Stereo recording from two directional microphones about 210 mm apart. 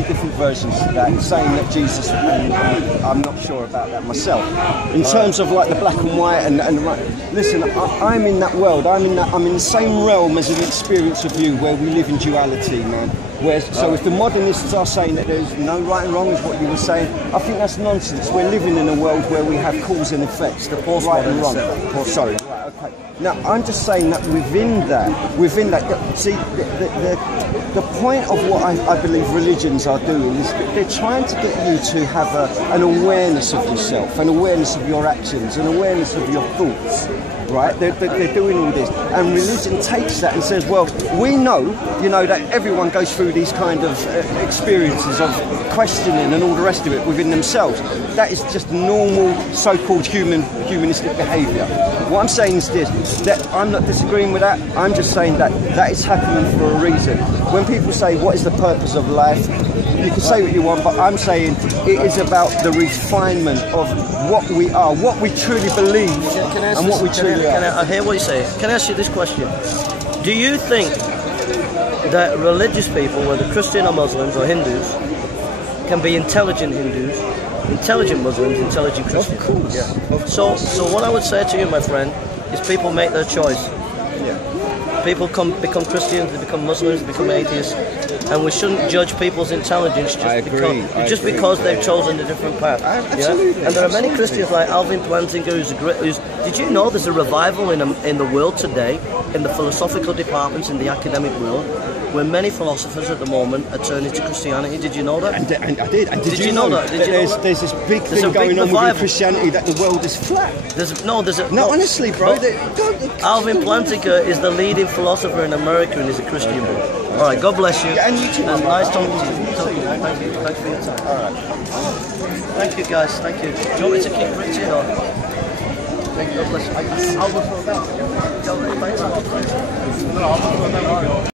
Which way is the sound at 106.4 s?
5° left (ahead or behind).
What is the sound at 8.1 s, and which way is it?
A man's voice, 25° right (ahead or behind).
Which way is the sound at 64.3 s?
15° right (ahead or behind).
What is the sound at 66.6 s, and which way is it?
Speech, 25° left (ahead or behind).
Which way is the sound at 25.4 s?
15° right (ahead or behind).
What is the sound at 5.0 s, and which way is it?
A man's voice, 35° right (ahead or behind).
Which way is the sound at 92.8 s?
50° right (ahead or behind).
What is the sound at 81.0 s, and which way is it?
Speech, centre (ahead or behind).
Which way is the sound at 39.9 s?
15° right (ahead or behind).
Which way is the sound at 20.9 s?
10° left (ahead or behind).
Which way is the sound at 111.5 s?
45° right (ahead or behind).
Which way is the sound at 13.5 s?
25° right (ahead or behind).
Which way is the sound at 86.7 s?
5° right (ahead or behind).